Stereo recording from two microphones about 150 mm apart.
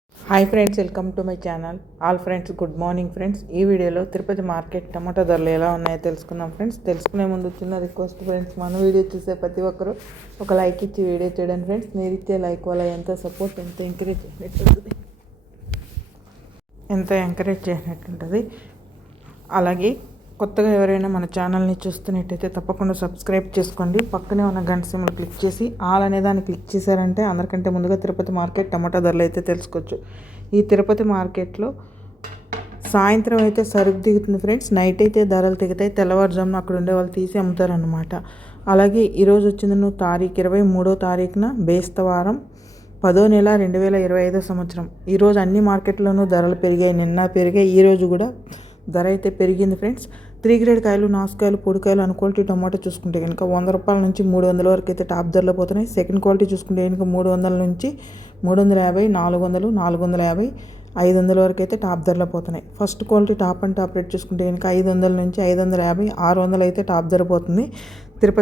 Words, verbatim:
Hi friends, welcome to my channel. All friends, good morning friends. ఈ వీడియోలో Tirupati market టమాటా ధరలు ఎలా ఉన్నాయో తెలుసుకుందాం ఫ్రెండ్స్. తెలుసుకునే ముందు చిన్న రిక్వెస్ట్ ఫ్రెండ్స్, మన వీడియో చూసే ప్రతి ఒక్కరు ఒక లైక్ ఇచ్చి వీడియో చేయడం ఫ్రెండ్స్. మీరు ఇచ్చే లైక్ వల్ల ఎంత సపోర్ట్, ఎంత ఎంకరేజ్ చేసినట్టుంటుంది ఎంత ఎంకరేజ్ చేసినట్టుంటుంది అలాగే కొత్తగా ఎవరైనా మన ఛానల్ని చూస్తున్నట్టయితే తప్పకుండా సబ్స్క్రైబ్ చేసుకోండి. పక్కనే ఉన్న గంట సింబల్ క్లిక్ చేసి ఆల్ అనే దాన్ని క్లిక్ చేశారంటే అందరికంటే ముందుగా తిరుపతి మార్కెట్ టమాటా ధరలు అయితే తెలుసుకోవచ్చు. ఈ తిరుపతి మార్కెట్లో సాయంత్రం అయితే సరుకు దిగుతుంది ఫ్రెండ్స్. నైట్ అయితే ధరలు దిగుతాయి. తెల్లవారుజామున అక్కడ ఉండే వాళ్ళు తీసి అమ్ముతారనమాట. అలాగే ఈరోజు వచ్చింది తారీఖు ఇరవై మూడో తారీఖున బేస్తవారం పదో నెల రెండు వేల ఇరవై ఐదో సంవత్సరం. ఈరోజు అన్ని మార్కెట్లోనూ ధరలు పెరిగాయి. నిన్న పెరిగాయి, ఈరోజు కూడా ధర అయితే పెరిగింది ఫ్రెండ్స్. త్రీ గ్రేడ్ కాయలు, నాసుకాయలు, పొడికాయలు అన్ క్వాలిటీ టమాటో చూసుకుంటే కనుక వంద రూపాయల నుంచి మూడు వందల వరకు అయితే టాప్ ధరలో పోతున్నాయి. సెకండ్ క్వాలిటీ చూసుకుంటే కనుక మూడు వందల నుంచి మూడు వందల యాభై నాలుగు వందలు నాలుగు వందల యాభై ఐదు వందల వరకు అయితే టాప్ ధరలో పోతున్నాయి. First quality top and top rate చూసుకుంటే కనుక ఐదు వందల నుంచి ఐదు వందల యాభై ఆరు వందలు అయితే టాప్ ధర పోతుంది. తిరుపతి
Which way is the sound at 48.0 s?
45° left (ahead or behind).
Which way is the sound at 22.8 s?
5° right (ahead or behind).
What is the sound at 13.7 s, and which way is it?
Speech, 35° right (ahead or behind).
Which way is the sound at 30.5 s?
5° right (ahead or behind).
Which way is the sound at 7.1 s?
10° right (ahead or behind).